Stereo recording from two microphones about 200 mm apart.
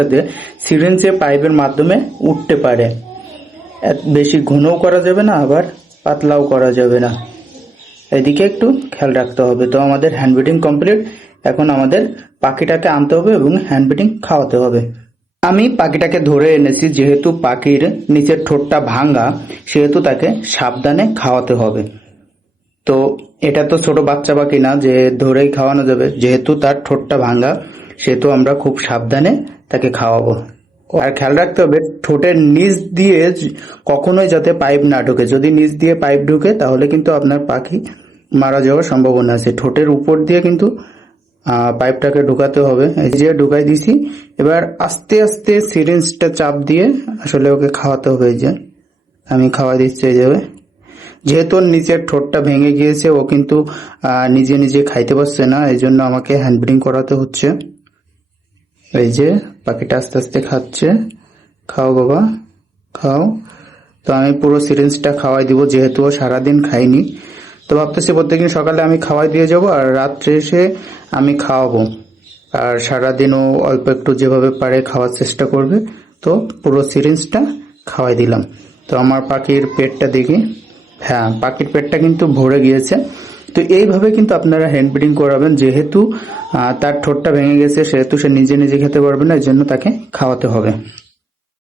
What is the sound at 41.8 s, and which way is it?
Speech, 15° right (ahead or behind).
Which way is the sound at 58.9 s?
15° right (ahead or behind).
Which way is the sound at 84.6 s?
Centre (ahead or behind).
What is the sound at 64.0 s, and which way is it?
A man's voice, 15° right (ahead or behind).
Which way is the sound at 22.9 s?
5° right (ahead or behind).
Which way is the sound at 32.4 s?
15° right (ahead or behind).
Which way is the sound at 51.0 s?
15° right (ahead or behind).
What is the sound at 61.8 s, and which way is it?
Speech, centre (ahead or behind).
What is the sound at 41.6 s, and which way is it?
Speech, centre (ahead or behind).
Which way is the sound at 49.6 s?
Centre (ahead or behind).